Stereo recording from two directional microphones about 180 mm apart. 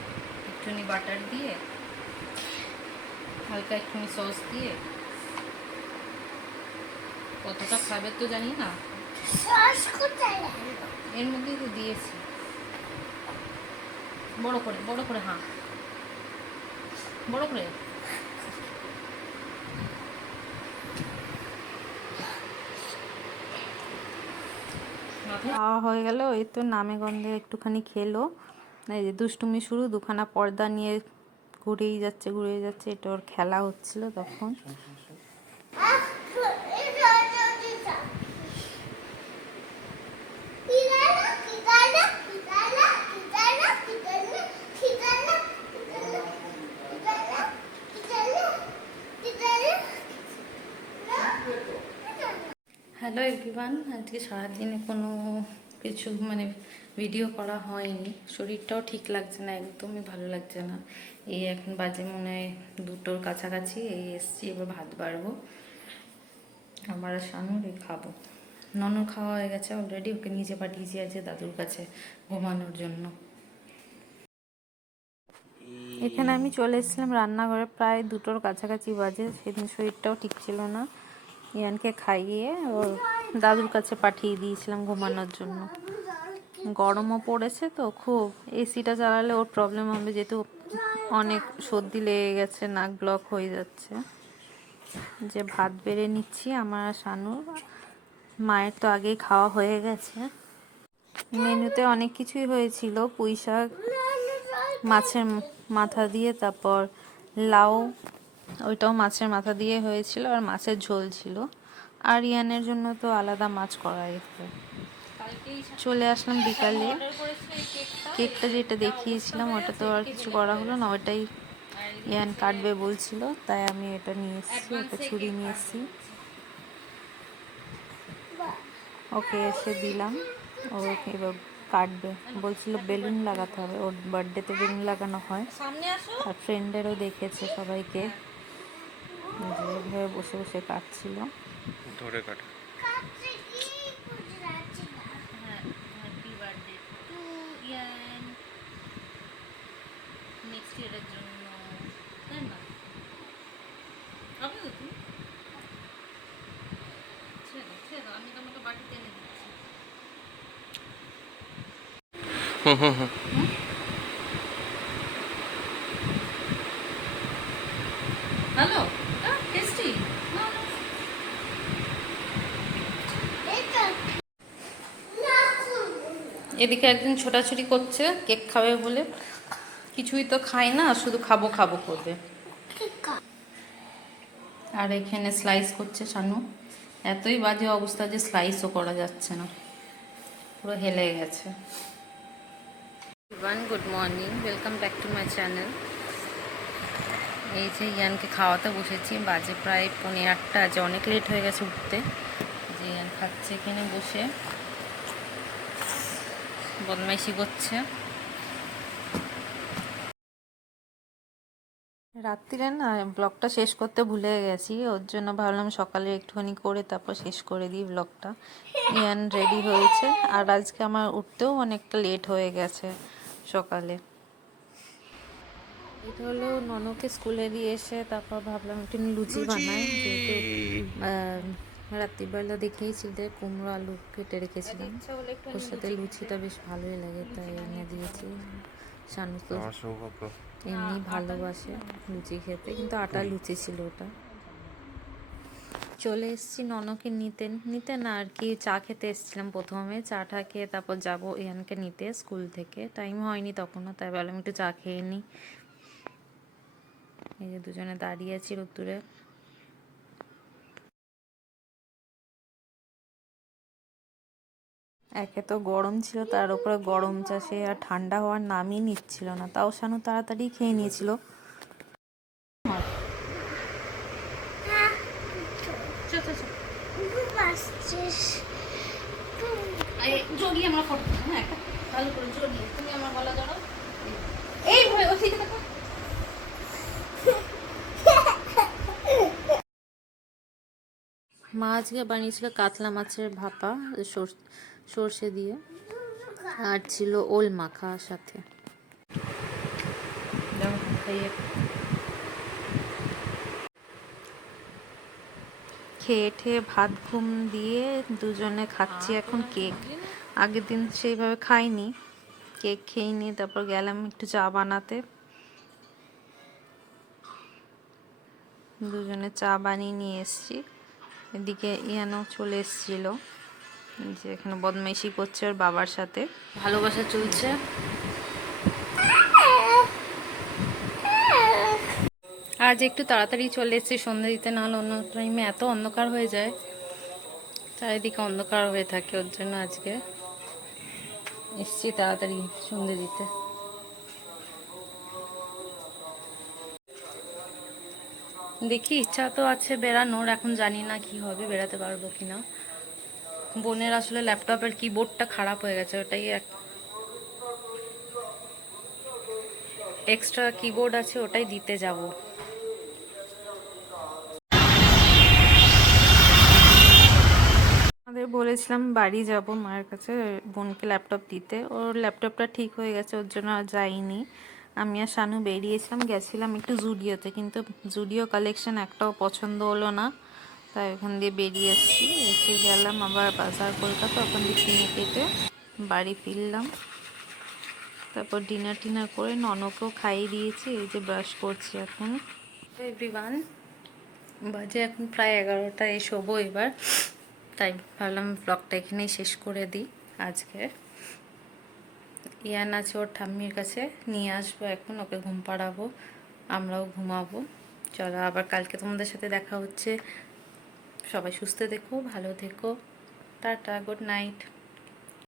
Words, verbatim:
একটুখানি বাটার দিয়ে হালকা একটুখানি সস দিয়ে, কতটা খাবে তো জানি না, এর মধ্যেই তো দিয়েছি, বড় করে বড় করে হ্যাঁ বড় করে খাওয়া হয়ে গেল। এই তো নামে গন্ধে একটুখানি খেলো। এই যে দুষ্টুমি শুরু, দুখানা পর্দা নিয়ে ঘুরেই যাচ্ছে ঘুরেই যাচ্ছে, এটা ওর খেলা হচ্ছিল তখন। হ্যালো এভরিওয়ান, আজকে সারাদিনে কোনো কিছু মানে ভিডিও করা হয়নি, শরীরটাও ঠিক লাগছে না, একদমই ভালো লাগছে না। এই এখন বাজে মনে হয় দুটোর কাছাকাছি, এই এসছি, এবার ভাত বাড়বো, আমার আর শানুর এই খাবো। ননুর খাওয়া হয়ে গেছে অলরেডি, ওকে নিচে পাঠিয়েছি আছে দাদুর কাছে ঘুমানোর জন্য। এখানে আমি চলে এসেছিলাম রান্নাঘরে, প্রায় দুটোর কাছাকাছি বাজে, সেদিন শরীরটাও ঠিক ছিল না, ইয়ানকে খাইয়ে ওর দাদুর কাছে পাঠিয়ে দিয়েছিলাম ঘুমানোর জন্য। গরমও পড়েছে তো খুব, এসিটা চালালে ওর প্রবলেম হবে, যেহেতু অনেক সর্দি লেগে গেছে, নাক ব্লক হয়ে যাচ্ছে। যে ভাত বেড়ে নিচ্ছি আমার শানুর, মায়ের তো আগেই খাওয়া হয়ে গেছে। মেনুতে অনেক কিছুই হয়েছিল, পুঁই শাক, মাছের মাথা দিয়ে, তারপর লাউ, ওইটাও মাছের মাথা দিয়ে হয়েছিল, আর মাছের ঝোল ছিল, আর ইয়ানের জন্য তো আলাদা মাছ করাই হবে। চলে আসলাম বিকালে, কেকটা যেটা দেখিয়েছিলাম ওটা তো আর কিছু করা হলো না, ওটাই ইয়ান কাটবে বলছিল, তাই আমি এটা নিয়ে এসেছি, একটা ছুরি নিয়ে এসেছি, ওকে এসে দিলাম, ও এবার কাটবে। বলছিল বেলুন লাগাতে হবে, ওর বার্থডেতে বেলুন লাগানো হয়, আর ফ্রেন্ডেরও দেখেছে সবাইকে, এইভাবে বসে বসে কাটছিল। ধরে কাটা happy birthday to Ian, next ইয়ারের জন্য, তাই না? হবে তো তুমি ছেড়ে ছেড়ে আমি তোমাকে বাটিতে এনে দিচ্ছি। হুম হুম হুম হ্যালো টেস্টি। এদিকে একদিন ছোটাছুটি করছে কেক খাবে বলে, কিছুই তো খায় না, শুধু খাবো খাবো করবে। আর এখানে স্লাইস করছে শানু, এতই বাজে অবস্থা যে স্লাইসও করা যাচ্ছে না, পুরো হেলে গেছে। One good morning, welcome back to my channel. এই যে ইয়ানকে খাওয়াতে বসেছি, বাজে প্রায় পৌনে আটটা, আজ অনেক লেট হয়ে গেছে উঠতে। যে ইয়ান খাচ্ছে এখানে বসে, বদমাইশি করছে। রাত্রিরে না ব্লগটা শেষ করতে ভুলে গেছি, ওর জন্য ভাবলাম সকালে একটুখানি করে তারপর শেষ করে দিই ব্লগটা। ইয়ান রেডি হয়েছে, আর আজকে আমার উঠতেও অনেকটা লেট হয়ে গেছে সকালে। এটা হলো ননকে স্কুলে দিয়ে এসে তারপর ভাবলাম একটু লুচি বানাই, যেহেতু রাত্রিবেলা দেখেইছিলে কুমড়ো আলু কেটে রেখেছিলাম, ওর সাথে লুচিটা বেশ ভালোই লাগে তাই এনে দিয়েছি। শানু তো এমনি ভালোবাসে লুচি খেতে, কিন্তু আটা লুচি ছিল ওটা। চলে এসেছি ননকে নিতে নিতে না আর কি, চা খেতে এসেছিলাম প্রথমে, চাটা খেয়ে তারপর যাবো ইয়ানকে নিতে স্কুল থেকে। টাইম হয়নি তখনও, তাই ভাবলাম একটু চা খেয়ে নিই। এই যে দুজনে দাঁড়িয়ে আছি রোদ্দুরে। একে তো গরম ছিল, তার উপরে গরম চাষে আর ঠান্ডা হওয়ার নামই নিচ্ছিল না, তাও শানু তাড়াতাড়ি খেয়ে নিয়েছিল। মা আজকে বানিয়েছিল কাতলা মাছের ভাপা সর্ষে দিয়ে, আর ছিল ওল মাখা সাথে। খেয়ে ঠেয়ে ভাত ঘুম দিয়ে দুজনে খাচ্ছি এখন কেক। আগের দিন সেইভাবে খাইনি, কেক খেয়ে নিয়ে তারপর গেলাম একটু চা বানাতে। দুজনে চা বানিয়ে নিয়ে এসছি। এদিকে ইয়ানও চলে এসছিল, যে এখানে বদমাইশি করছে ওর বাবার সাথে, ভালোবাসা চলছে। আজ একটু তাড়াতাড়ি চলে এসেছি সন্ধ্যা দিতে, নাহলে অন্য টাইমে এত অন্ধকার হয়ে যায়, চারিদিকে অন্ধকার হয়ে থাকে, ওর জন্য আজকে এসেছি তাড়াতাড়ি সন্ধ্যা দিতে। দেখি ইচ্ছা তো আছে বেরানোর, এখন জানি না কি হবে, বেরাতে পারবো কিনা। বোনের আসলে ল্যাপটপের কিবোর্ডটা খারাপ হয়ে গেছে, ওটাই এক এক্সট্রা কিবোর্ড আছে, ওটাই দিতে যাব। আমাদের বলেছিলাম বাড়ি যাব মায়ের কাছে বোনকে ল্যাপটপ দিতে, ওর ল্যাপটপটা ঠিক হয়ে গেছে, ওর জন্য আর যাইনি। আমি আর শানু বেরিয়েছিলাম, গেছিলাম একটু জুডিওতে, কিন্তু জুডিও কালেকশন একটাও পছন্দ হলো না, তাই ওখান দিয়ে বেরিয়ে এসেছি। এসে গেলাম আবার বাজার কলকাতা, ওখান দিয়ে কিনে কেটে বাড়ি ফিরলাম। তারপর ডিনার টিনার করে ননকেও খাইয়ে দিয়েছি, এই যে ব্রাশ করছি এখন। এভরিওয়ান, বাজে এখন প্রায় এগারোটা, এই শোবো এবার, তাই ভাবলাম ব্লগটা এখানেই শেষ করে দিই আজকে। ইয়ান আছে ওর ঠাম্মির কাছে, নিয়ে আসবো এখন, ওকে ঘুম পাড়াবো, আমরাও ঘুমাবো। চলো আবার কালকে তোমাদের সাথে দেখা হচ্ছে। সবাই সুস্থ থেকো, ভালো থেকো, টাটা, গুড নাইট।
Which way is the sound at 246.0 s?
15° right (ahead or behind).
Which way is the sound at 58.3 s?
25° left (ahead or behind).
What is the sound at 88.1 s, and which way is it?
A woman's voice, 30° right (ahead or behind).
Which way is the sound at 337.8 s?
5° left (ahead or behind).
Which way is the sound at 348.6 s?
15° left (ahead or behind).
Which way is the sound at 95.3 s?
10° right (ahead or behind).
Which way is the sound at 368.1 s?
5° right (ahead or behind).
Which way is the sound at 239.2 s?
15° right (ahead or behind).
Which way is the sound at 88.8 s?
5° right (ahead or behind).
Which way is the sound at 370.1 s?
10° right (ahead or behind).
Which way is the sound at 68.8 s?
5° left (ahead or behind).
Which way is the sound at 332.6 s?
10° left (ahead or behind).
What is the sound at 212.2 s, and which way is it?
Speech, 25° right (ahead or behind).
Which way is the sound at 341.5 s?
25° left (ahead or behind).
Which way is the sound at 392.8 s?
10° left (ahead or behind).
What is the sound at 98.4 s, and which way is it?
A woman's voice, 10° right (ahead or behind).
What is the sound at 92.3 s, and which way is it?
Speech, 5° right (ahead or behind).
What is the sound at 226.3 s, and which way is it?
A woman's voice, 15° right (ahead or behind).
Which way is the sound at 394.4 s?
10° left (ahead or behind).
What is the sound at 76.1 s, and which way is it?
A woman's voice, 10° right (ahead or behind).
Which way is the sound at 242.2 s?
15° right (ahead or behind).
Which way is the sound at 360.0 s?
10° left (ahead or behind).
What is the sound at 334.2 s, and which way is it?
Speech, 10° right (ahead or behind).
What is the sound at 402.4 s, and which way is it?
A woman's voice, 10° left (ahead or behind).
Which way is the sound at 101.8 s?
10° right (ahead or behind).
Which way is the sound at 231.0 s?
15° right (ahead or behind).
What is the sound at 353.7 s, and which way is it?
Speech, centre (ahead or behind).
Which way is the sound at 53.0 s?
5° left (ahead or behind).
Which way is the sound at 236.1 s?
20° right (ahead or behind).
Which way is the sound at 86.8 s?
5° right (ahead or behind).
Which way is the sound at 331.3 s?
5° left (ahead or behind).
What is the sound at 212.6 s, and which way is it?
A woman's voice, 15° right (ahead or behind).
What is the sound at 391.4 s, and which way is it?
A woman's voice, 15° right (ahead or behind).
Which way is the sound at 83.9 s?
Centre (ahead or behind).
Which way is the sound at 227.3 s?
5° right (ahead or behind).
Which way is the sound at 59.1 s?
10° left (ahead or behind).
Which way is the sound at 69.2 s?
Centre (ahead or behind).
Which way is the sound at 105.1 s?
5° right (ahead or behind).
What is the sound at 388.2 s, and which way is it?
A woman's voice, 5° right (ahead or behind).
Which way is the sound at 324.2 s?
5° right (ahead or behind).